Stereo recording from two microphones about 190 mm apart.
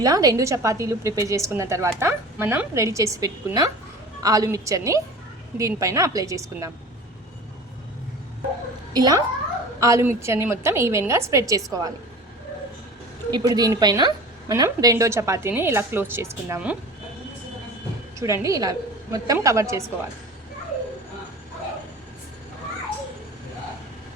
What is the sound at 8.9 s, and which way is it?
A woman's voice, 20° right (ahead or behind).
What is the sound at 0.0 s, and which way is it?
A woman's voice, 20° right (ahead or behind).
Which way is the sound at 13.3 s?
20° right (ahead or behind).